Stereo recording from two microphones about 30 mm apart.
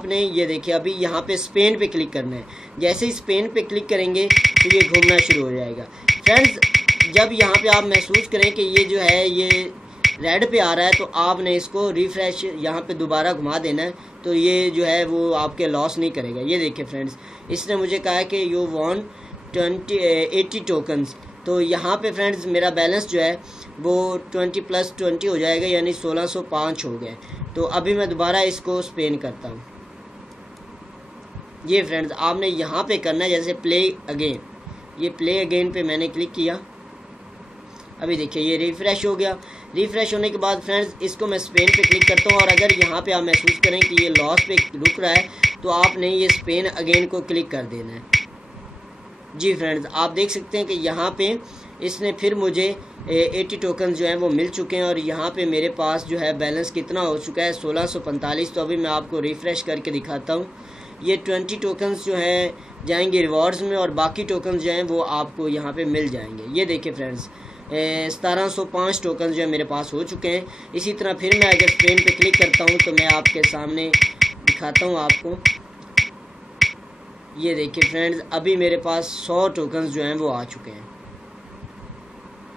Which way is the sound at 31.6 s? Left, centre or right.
Right.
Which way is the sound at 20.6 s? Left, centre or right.
Right.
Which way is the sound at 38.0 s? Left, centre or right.
Right.